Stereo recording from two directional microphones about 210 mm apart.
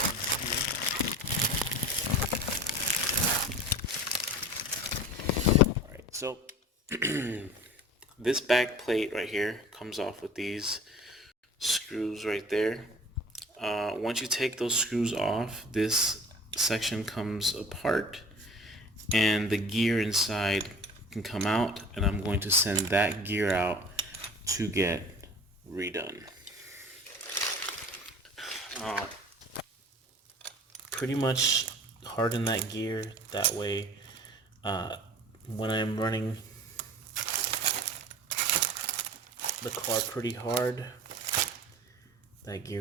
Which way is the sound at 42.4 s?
15° left (ahead or behind).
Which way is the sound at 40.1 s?
20° left (ahead or behind).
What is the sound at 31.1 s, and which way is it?
Speech, 15° left (ahead or behind).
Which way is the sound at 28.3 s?
Centre (ahead or behind).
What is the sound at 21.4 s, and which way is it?
Speech, centre (ahead or behind).